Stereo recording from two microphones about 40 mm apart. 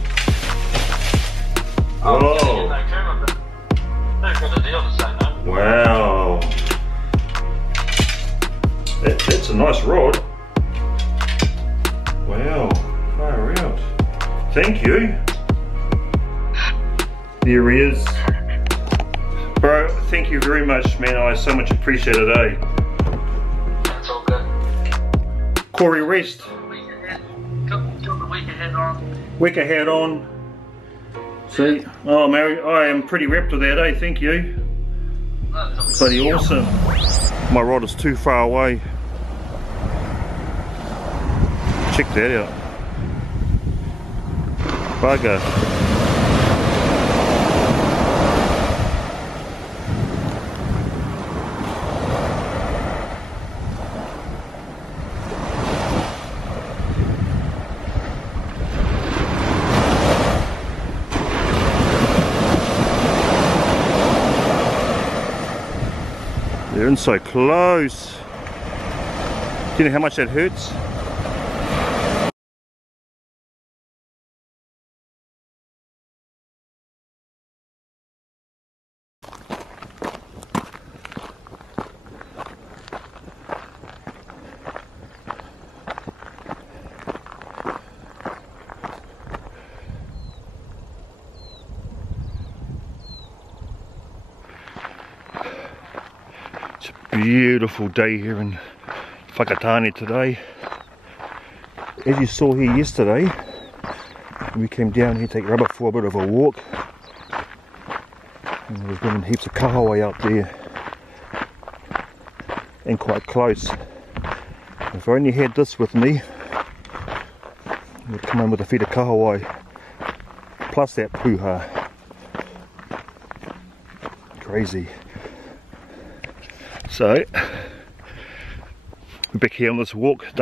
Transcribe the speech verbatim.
Oh. Wow. That, that's a nice rod. Wow, far out. Thank you. There he is. Bro, thank you very much, man. I so much appreciate it, eh? That's all good. Corey, rest. Week ahead on. Week ahead on. See? Oh, Mary, I am pretty wrapped with that, eh? Thank you. Bloody awesome. My rod is too far away. Check that out. Bugger. They're in so close. Do you know how much that hurts? Beautiful day here in Whakatane today. As you saw here yesterday, we came down here to take rubber for a bit of a walk, and there's been heaps of kahawai out there and quite close. If I only had this with me, I'd come in with a feed of kahawai plus that puha. Crazy. So, we're back here on this walk.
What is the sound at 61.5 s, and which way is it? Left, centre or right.
Waves, centre.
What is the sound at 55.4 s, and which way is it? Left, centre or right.
Waves, centre.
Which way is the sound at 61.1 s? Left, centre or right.
Right.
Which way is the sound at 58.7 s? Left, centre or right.
Right.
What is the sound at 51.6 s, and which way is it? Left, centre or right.
Vehicle, centre.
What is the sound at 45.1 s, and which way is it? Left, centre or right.
Waves, centre.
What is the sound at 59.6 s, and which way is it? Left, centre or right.
Waves, centre.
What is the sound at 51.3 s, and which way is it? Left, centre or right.
Waves, centre.